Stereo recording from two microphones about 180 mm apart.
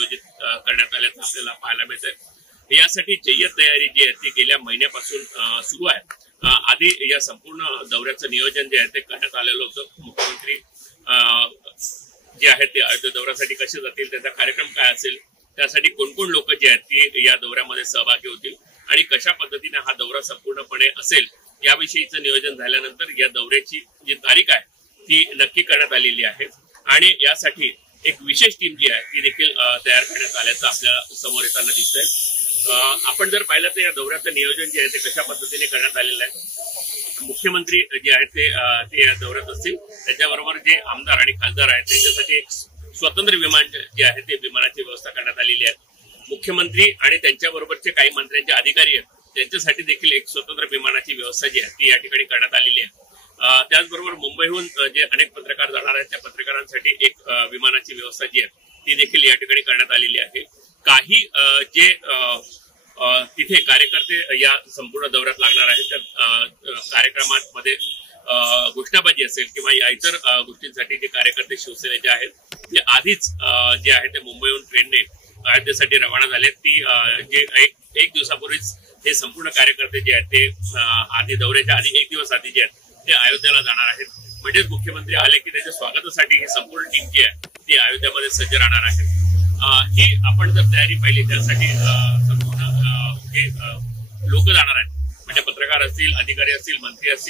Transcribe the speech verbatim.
करण्यात आल्याचं आपल्याला पाहायला मिळतंय। यासाठी जय्यत तयारी जी आहे ती गेल्या महिन्यापासून सुरू आहे। आधी या संपूर्ण दौऱ्याचं नियोजन जे आहे ते करण्यात आलेलं होतं। मुख्यमंत्री जे आहेत ते अयोध्या दौऱ्यासाठी कसे जातील, त्याचा कार्यक्रम काय असेल, त्यासाठी कोण कोण लोक जे आहेत ती या दौऱ्यामध्ये सहभागी होतील आणि कशा पद्धतीने हा दौरा संपूर्णपणे असेल याविषयीचं नियोजन झाल्यानंतर या दौऱ्याची जी तारीख आहे ती नक्की करण्यात आलेली आहे आणि यासाठी एक विशेष टीम जी आहे ती देखील तयार करण्यात आल्याचं आपल्या समोर येताना दिसतंय। आपण जर पाहिलं तर या दौऱ्याचं नियोजन जे आहे ते कशा पद्धतीने करण्यात आलेलं आहे। मुख्यमंत्री जे आहेत ते या दौऱ्यात असतील, त्याच्याबरोबर जे आमदार आणि खासदार आहेत त्यांच्यासाठी एक स्वतंत्र विमान जे आहे ते विमानाची व्यवस्था करण्यात आलेली आहे। मुख्यमंत्री आणि त्यांच्याबरोबरचे काही मंत्र्यांचे अधिकारी आहेत त्यांच्यासाठी देखील एक स्वतंत्र विमानाची व्यवस्था जी आहे ती या ठिकाणी करण्यात आलेली आहे। त्याचबरोबर मुंबईहून जे अनेक पत्रकार जाणार आहेत त्या पत्रकारांसाठी एक विमानाची व्यवस्था जी आहे ती देखील या ठिकाणी करण्यात आलेली आहे। काही जे तिथे कार्यकर्ते या संपूर्ण दौऱ्यात लागणार आहेत त्या कार्यक्रमांमध्ये घोषणाबाजी असेल किंवा या इतर गोष्टींसाठी जे कार्यकर्ते शिवसेनेचे आहेत ते आधीच जे आहे ते मुंबईहून ट्रेनने अयोध्येसाठी रवाना झाले। ती जे एक दिवसापूर्वीच हे संपूर्ण कार्यकर्ते जे आहेत ते आधी दौऱ्याच्या आधी एक दिवस आधी जे आहेत ते अयोध्येला जाणार आहेत। म्हणजेच मुख्यमंत्री आले की त्याच्या स्वागतासाठी ही संपूर्ण टीम जी आहे ती अयोध्यामध्ये सज्ज राहणार आहे। ही आपण जर तयारी पाहिली त्यासाठी संपूर्ण हे लोक जाणार आहेत, म्हणजे पत्रकार असतील, अधिकारी असतील, मंत्री असतील,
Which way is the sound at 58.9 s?
Centre (ahead or behind).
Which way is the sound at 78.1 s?
Centre (ahead or behind).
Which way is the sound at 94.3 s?
Centre (ahead or behind).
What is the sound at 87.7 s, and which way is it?
A man's voice, centre (ahead or behind).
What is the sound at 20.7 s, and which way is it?
Speech, 5° left (ahead or behind).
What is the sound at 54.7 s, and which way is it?
A man's voice, centre (ahead or behind).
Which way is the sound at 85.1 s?
Centre (ahead or behind).